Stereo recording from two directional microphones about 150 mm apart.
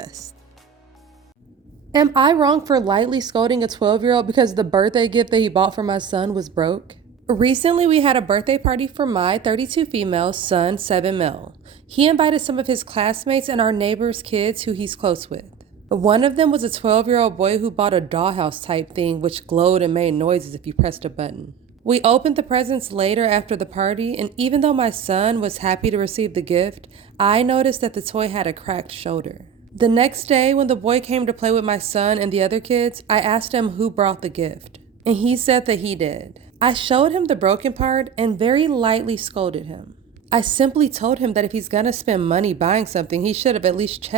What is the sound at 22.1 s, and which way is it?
A woman's voice, 40° right (ahead or behind).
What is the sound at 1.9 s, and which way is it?
A woman's voice, 25° right (ahead or behind).